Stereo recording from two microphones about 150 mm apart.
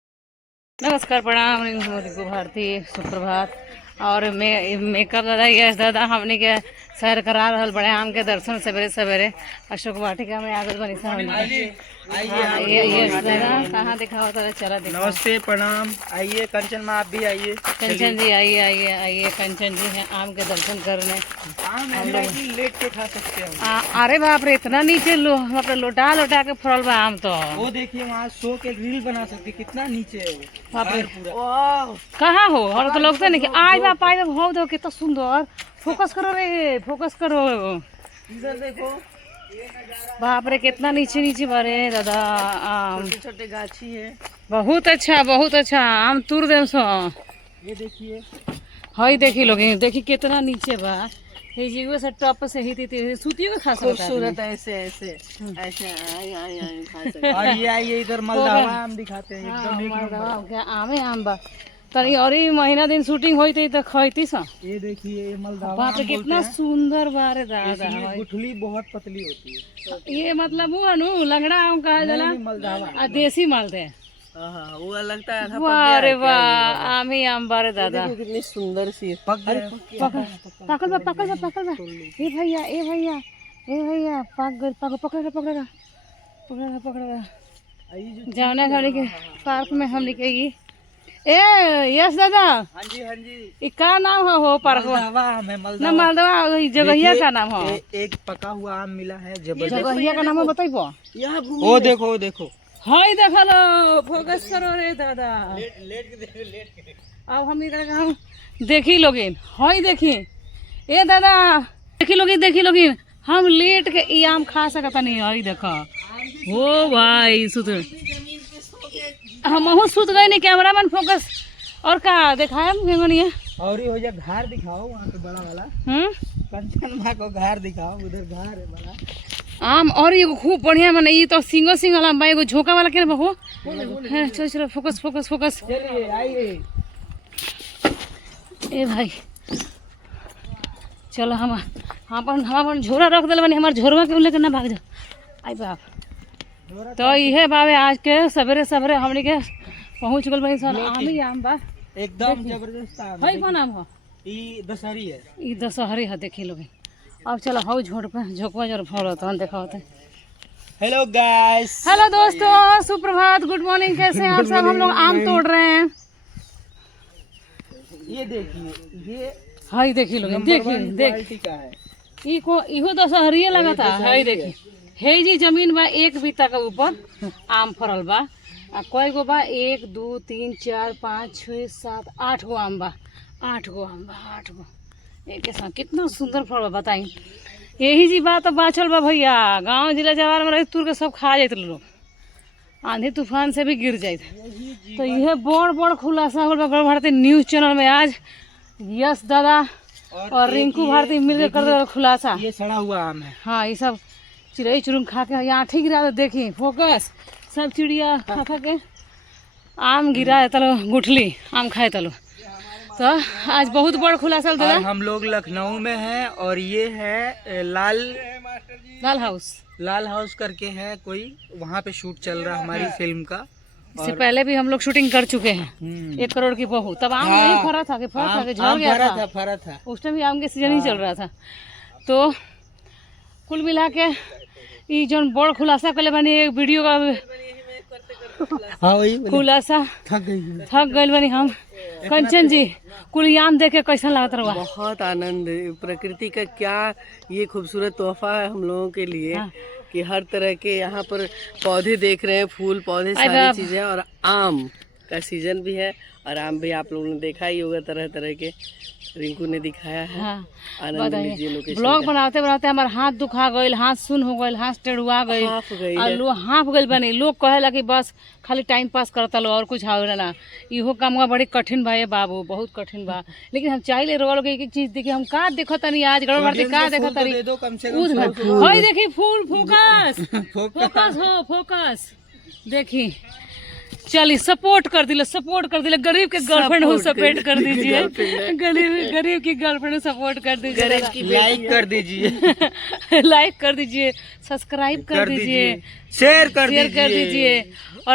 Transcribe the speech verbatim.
नमस्कार, प्रणाम, रिंकू भारती, सुप्रभात। और मे मेकअप दादा यश दादा हमने के सैर करा रहल बड़े आम के दर्शन सवेरे सवेरे अशोक वाटिका में आगत बनी सा यश दादा कहाँ दिखाओ तो चला दिखाओ। नमस्ते, प्रणाम। आइए कंचन में, आप भी आइए। कंचन जी आइए आइए आइए कंचन जी हैं आम के दर्शन करने। हम लोग लेट के खा सकते हैं। अरे बाप रे, इतना नीचे लो अपने लोटा लोटा के फरल बा आम। तो वो देखिए वहाँ सो के रील बना सकते, कितना नीचे है वो। कहाँ हो और तो लोग नहीं आए बा पाए हो दो कितना सुंदर। फोकस करो रे, फोकस करो। इधर देखो, बाप रे कितना नीचे नीचे बारे दादा। आम छोटे छोटे गाछी है। बहुत अच्छा बहुत अच्छा। आम तुर दे सो। ये देखिए, हाई देखी लोग, देखी कितना नीचे बा। ये जीव से टॉप से ही थी सूतियों का खास खूबसूरत है। ऐसे ऐसे ऐसे आई आई आई खा सकते। और ये आइए इधर मलदावा आम दिखाते हैं, एकदम एक नंबर। क्या आम है आम बा तनी और ही महीना दिन शूटिंग होई थी तो खैती सा। ये देखिए ये मलदावा बाप रे कितना सुंदर बारे दादा। गुठली बहुत पतली होती है। ये मतलब वो अनु लंगड़ा आम कहा जाला, मलदावा देसी मालदे। हां वो लगता है। वाह रे वाह, आम ही आम बारे दादा। कितनी सुंदर सी पक गया। पकड़ बा पकड़ बा पकड़ बा। ए भैया ए भैया ए भैया पक गए। पकड़ पकड़ पकड़ पकड़ पकड़ जाने गाड़ी के पार्क में हम निकलेगी। ए यस दादा। हाँ जी हाँ जी। क्या नाम है वो पार्क? मलदावा आम है। मलदावा ना मलदावा जगहिया का नाम है। ए, एक पका हुआ आम मिला है जबरदस्त। जगहिया का नाम है बताइबो। यहाँ वो देखो वो देखो। हाय देखा लो, फोकस करो रे दादा। लेट लेट के देखो, लेट के अब हम इधर हम देखी लोगिन। हाय देखी ए दादा, देखी लोगिन देखी लोगिन हम लेट के ई आम खा सकता नहीं। हाय देखा ओ भाई सुत हम सुत गए नहीं। कैमरा मैन फोकस और का दिखाया भेंगनिया और ही हो जा। घर दिखाओ वहाँ पे बड़ा वाला। हम्म कंचन माँ को घर दिखाओ, उधर घर है बड़ा आम। और ये खूब बढ़िया माने ये तो सिंगल सिंगल आम भाई, झोंका वाला के बहो। चलो चलो फोकस फोकस फोकस। चलिए आइए। ए भाई चलो हम अपन हम अपन झोरा रख दिल बनी। हमारे झोरवा के लेकर ना भाग जाओ। आई बाप। तो ये बाबे आज के सवेरे सवेरे हमने के पहुंच गल भाई सन। आम ही आम बा एकदम जबरदस्त आम। है कौन आम हो? ई दशहरी है। ई दशहरी है देखी लोग। अब चलो हाउ झोड़ पे झोंकवा जर फॉलो तो देखा होते। हेलो गाइस, हेलो दोस्तों, सुप्रभात, गुड मॉर्निंग। कैसे हैं आप सब? हम लोग आम तोड़ रहे हैं। ये देखिए ये हाई देखी लोग, देखिए देख का है। ई को इहो दशहरी लगा था। हाई देखिए हे जी जमीन बा एक बीता के ऊपर आम फरल बा। आ कई गो बा? एक दो तीन चार पाँच छः सात आठ गो आम बा। आठ गो आम बा आठ गो एक के साथ। कितना सुंदर फल बा बताई। यही जी बात तो बाचल बा भैया। गांव जिला जवार में रही तुर के सब खा जाते लोग। आंधी तूफान से भी गिर जाते। तो यह बड़ बड़ खुलासा हो बड़ भारती न्यूज चैनल में आज यश दादा और, और रिंकू भारती मिलकर कर दे खुलासा। ये सड़ा हुआ आम है। हाँ ये सब चिड़ै चुरुंग खा के यहाँ ठीक गिरा। तो देखी फोकस सब चिड़िया खा खा के आम गिरा तलो गुठली आम खाए तलो। तो आज बहुत बड़ा खुलासा दादा। हम लोग लखनऊ में हैं और ये है लाल लाल हाउस लाल हाउस करके है कोई, वहाँ पे शूट चल रहा है हमारी फिल्म का। इससे पहले भी हम लोग शूटिंग कर चुके हैं। एक करोड़ की बहू। तब आम नहीं फरा था कि फरा था कि झड़ गया था, फरा था। उस टाइम भी आम के सीजन ही चल रहा था। तो कुल मिला के ये जो बड़ खुलासा कर बनी एक वीडियो का खुलासा थक गए बनी हम। कंचन जी कुल आम देख के कैसा लगता रहा? बहुत आनंद। प्रकृति का क्या ये खूबसूरत तोहफा है हम लोगों के लिए। हाँ। कि हर तरह के यहाँ पर पौधे देख रहे हैं, फूल पौधे सारी चीजें। और आम का सीजन भी है और आम भी आप लोगों ने देखा ही होगा तरह तरह के। रिंकू ने दिखाया है। हाँ। आनंद लीजिए लोकेशन। ब्लॉग बनाते बनाते हमारा हाथ दुखा गई, हाथ सुन हो गई, हाथ टेढ़ुआ गई, हाफ गई बनी। लोग कहेला कि बस खाली टाइम पास करता लो और कुछ हावे ना। इहो काम बड़ी कठिन बा ये बाबू, बहुत कठिन बा। लेकिन हम चाहिए रोल लोग एक एक चीज देखिए। हम का देखो तनी आज गड़बड़ का देखो तनी हाय देखी फूल। फोकस फोकस हो फोकस देखी। चलिए सपोर्ट कर दिले सपोर्ट कर दिले। गरीब के गर्लफ्रेंड हो सपोर्ट कर दीजिए। गरीब गरीब की गर्लफ्रेंड सपोर्ट कर दीजिए। लाइक कर दीजिए लाइक कर दीजिए, सब्सक्राइब कर दीजिए, शेयर कर दीजिए और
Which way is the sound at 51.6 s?
35° left (ahead or behind).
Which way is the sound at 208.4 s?
25° left (ahead or behind).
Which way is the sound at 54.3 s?
25° right (ahead or behind).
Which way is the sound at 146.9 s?
5° right (ahead or behind).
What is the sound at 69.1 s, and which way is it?
Speech, 70° right (ahead or behind).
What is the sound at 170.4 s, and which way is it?
A woman's voice, 40° left (ahead or behind).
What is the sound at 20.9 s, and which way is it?
Speech, 25° left (ahead or behind).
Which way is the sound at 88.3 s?
35° left (ahead or behind).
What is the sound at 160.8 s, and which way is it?
Speech, 55° right (ahead or behind).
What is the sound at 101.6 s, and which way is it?
Speech, 50° right (ahead or behind).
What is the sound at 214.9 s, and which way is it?
Speech, 30° left (ahead or behind).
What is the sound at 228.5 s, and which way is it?
A woman's voice, 45° right (ahead or behind).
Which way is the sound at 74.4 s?
30° left (ahead or behind).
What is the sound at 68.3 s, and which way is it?
Speech, 45° left (ahead or behind).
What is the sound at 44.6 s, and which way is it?
Speech, centre (ahead or behind).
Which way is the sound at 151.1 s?
85° left.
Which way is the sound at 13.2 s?
55° left (ahead or behind).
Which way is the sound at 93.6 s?
20° left (ahead or behind).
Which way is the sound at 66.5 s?
55° left (ahead or behind).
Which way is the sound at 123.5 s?
60° right (ahead or behind).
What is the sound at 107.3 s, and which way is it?
A woman's voice, 90° left.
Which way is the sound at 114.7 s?
10° left (ahead or behind).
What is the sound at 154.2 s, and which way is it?
Speech, 45° left (ahead or behind).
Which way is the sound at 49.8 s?
40° left (ahead or behind).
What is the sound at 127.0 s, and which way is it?
Speech, 80° right.